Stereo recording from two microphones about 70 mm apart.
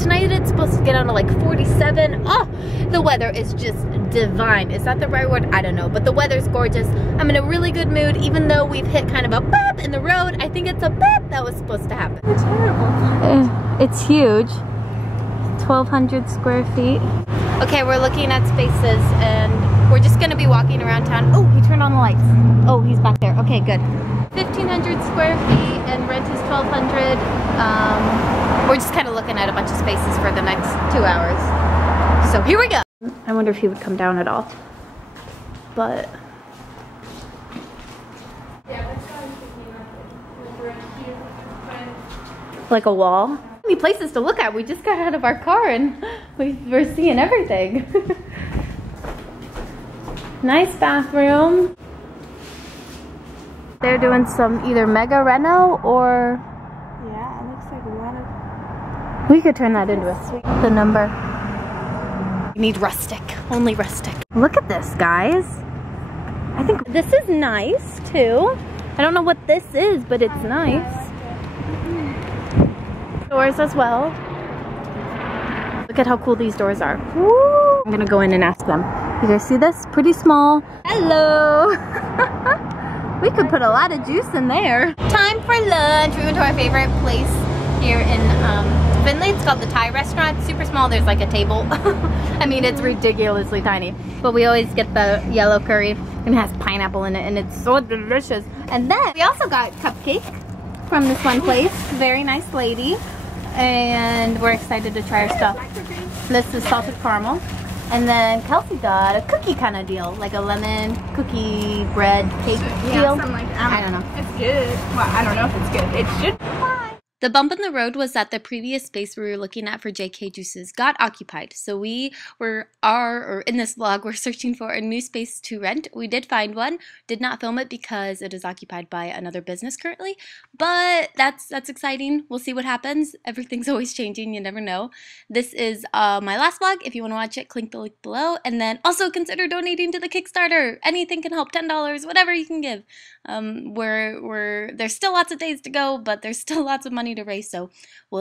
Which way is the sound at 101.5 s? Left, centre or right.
Right.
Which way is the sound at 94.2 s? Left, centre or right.
Centre.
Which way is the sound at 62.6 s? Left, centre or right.
Centre.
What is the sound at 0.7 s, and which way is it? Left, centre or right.
Speech, centre.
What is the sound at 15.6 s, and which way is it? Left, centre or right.
A woman's voice, centre.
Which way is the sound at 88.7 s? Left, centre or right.
Centre.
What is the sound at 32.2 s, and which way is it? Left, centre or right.
Speech, centre.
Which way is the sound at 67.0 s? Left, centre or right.
Centre.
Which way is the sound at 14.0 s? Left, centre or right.
Centre.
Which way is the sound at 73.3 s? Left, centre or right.
Centre.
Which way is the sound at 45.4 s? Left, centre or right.
Centre.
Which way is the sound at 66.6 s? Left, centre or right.
Centre.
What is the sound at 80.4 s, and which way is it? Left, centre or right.
Speech, centre.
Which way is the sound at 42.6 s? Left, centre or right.
Right.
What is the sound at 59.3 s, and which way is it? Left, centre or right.
A woman's voice, right.